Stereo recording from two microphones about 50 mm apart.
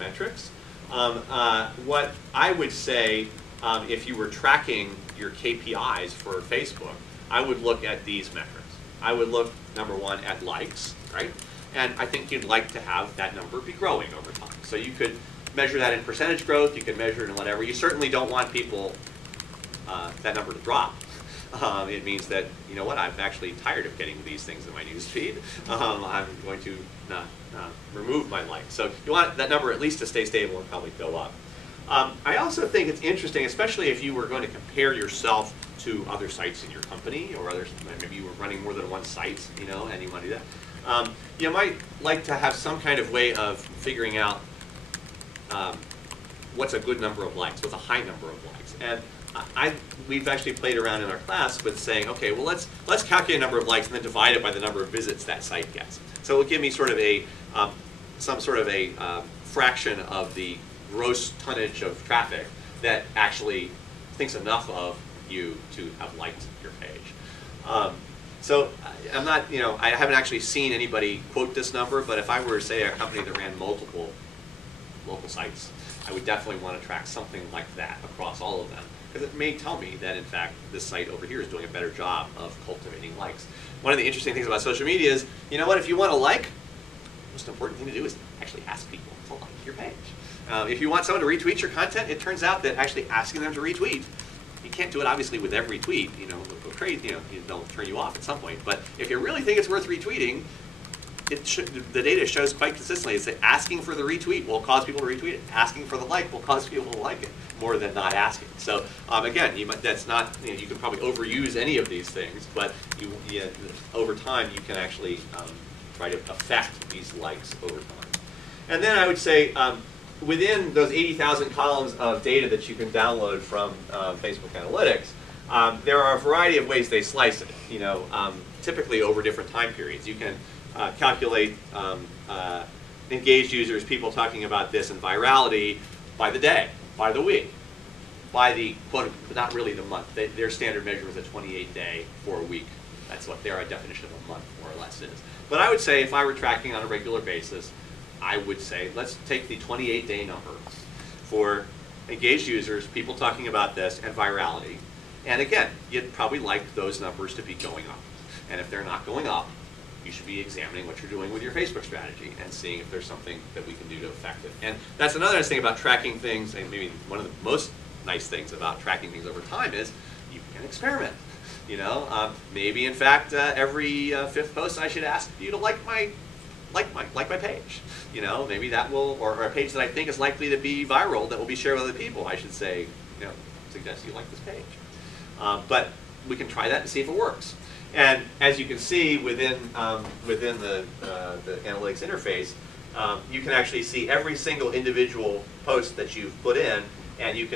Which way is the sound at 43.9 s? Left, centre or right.
Centre.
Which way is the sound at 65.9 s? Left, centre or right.
Centre.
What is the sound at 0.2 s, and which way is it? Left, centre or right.
Speech, centre.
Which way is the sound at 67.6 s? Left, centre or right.
Centre.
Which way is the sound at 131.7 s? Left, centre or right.
Centre.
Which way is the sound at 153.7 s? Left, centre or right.
Centre.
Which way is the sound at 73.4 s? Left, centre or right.
Centre.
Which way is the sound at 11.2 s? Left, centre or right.
Centre.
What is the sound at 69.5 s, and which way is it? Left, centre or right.
Speech, centre.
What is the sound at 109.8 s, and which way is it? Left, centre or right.
A man's voice, centre.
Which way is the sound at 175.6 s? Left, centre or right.
Centre.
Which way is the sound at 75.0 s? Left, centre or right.
Centre.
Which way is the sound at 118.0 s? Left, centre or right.
Right.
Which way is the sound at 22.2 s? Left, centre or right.
Centre.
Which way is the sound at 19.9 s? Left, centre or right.
Centre.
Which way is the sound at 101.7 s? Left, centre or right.
Centre.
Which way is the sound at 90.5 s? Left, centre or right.
Centre.